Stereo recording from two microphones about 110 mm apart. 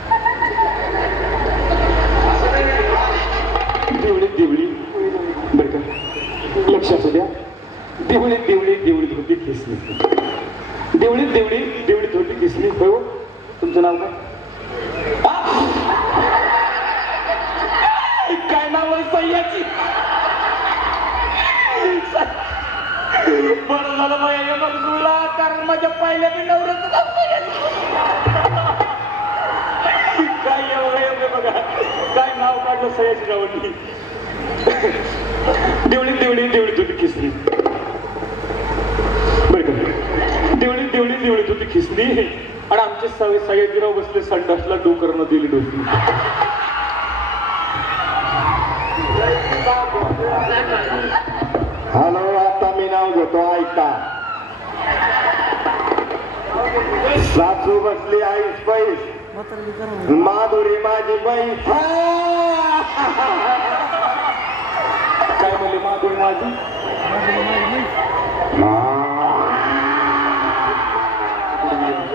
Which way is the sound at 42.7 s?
30° right (ahead or behind).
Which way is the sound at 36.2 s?
30° right (ahead or behind).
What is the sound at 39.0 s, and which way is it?
Vehicle, 30° right (ahead or behind).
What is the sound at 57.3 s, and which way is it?
A man's voice, 35° right (ahead or behind).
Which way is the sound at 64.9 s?
35° right (ahead or behind).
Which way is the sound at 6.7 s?
30° right (ahead or behind).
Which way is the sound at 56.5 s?
30° right (ahead or behind).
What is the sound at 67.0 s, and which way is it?
Speech, 30° right (ahead or behind).